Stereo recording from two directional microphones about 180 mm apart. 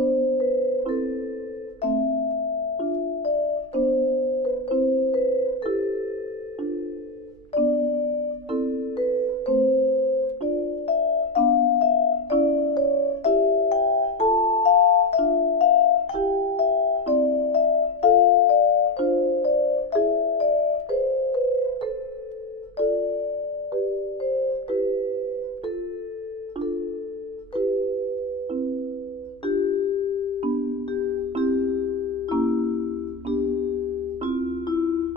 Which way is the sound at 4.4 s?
30° left (ahead or behind).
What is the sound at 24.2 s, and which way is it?
Music, 30° left (ahead or behind).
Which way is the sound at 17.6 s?
35° left (ahead or behind).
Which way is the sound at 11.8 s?
35° left (ahead or behind).